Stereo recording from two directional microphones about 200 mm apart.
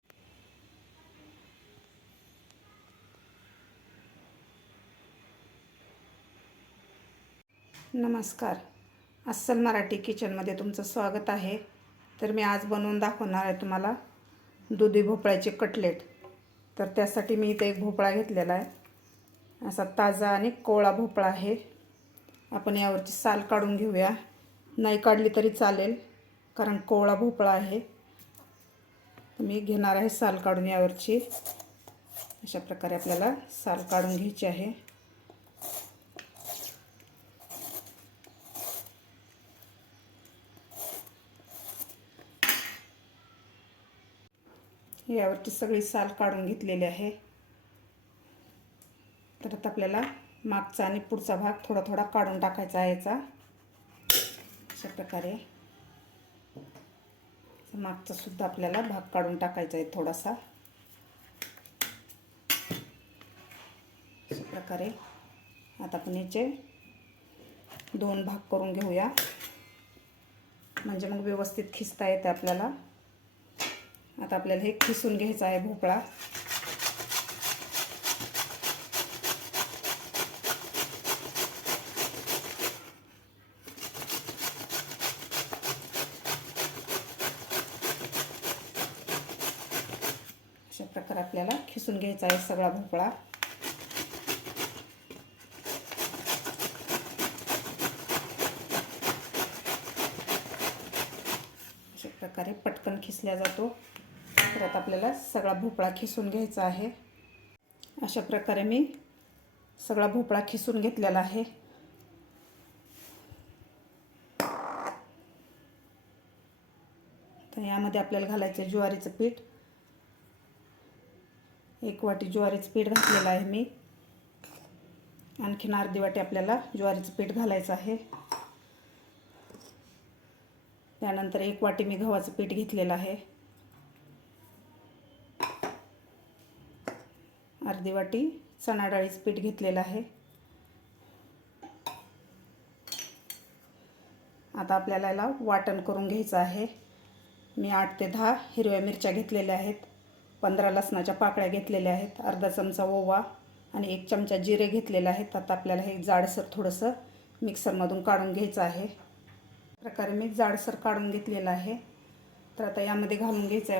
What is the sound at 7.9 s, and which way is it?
A woman's voice, centre (ahead or behind).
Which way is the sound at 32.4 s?
35° left (ahead or behind).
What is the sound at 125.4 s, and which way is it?
A woman's voice, 30° left (ahead or behind).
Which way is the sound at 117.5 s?
35° left (ahead or behind).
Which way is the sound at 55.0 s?
35° left (ahead or behind).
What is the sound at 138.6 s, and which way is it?
A woman's voice, 25° left (ahead or behind).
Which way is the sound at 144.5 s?
15° left (ahead or behind).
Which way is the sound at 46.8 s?
35° left (ahead or behind).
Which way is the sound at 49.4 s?
35° left (ahead or behind).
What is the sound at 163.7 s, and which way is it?
A woman's voice, 35° left (ahead or behind).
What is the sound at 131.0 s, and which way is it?
A woman's voice, 25° left (ahead or behind).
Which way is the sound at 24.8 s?
25° left (ahead or behind).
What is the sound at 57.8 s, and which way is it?
Speech, 30° left (ahead or behind).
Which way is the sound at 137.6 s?
30° left (ahead or behind).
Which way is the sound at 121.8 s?
25° left (ahead or behind).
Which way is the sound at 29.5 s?
25° left (ahead or behind).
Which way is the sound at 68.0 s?
35° left (ahead or behind).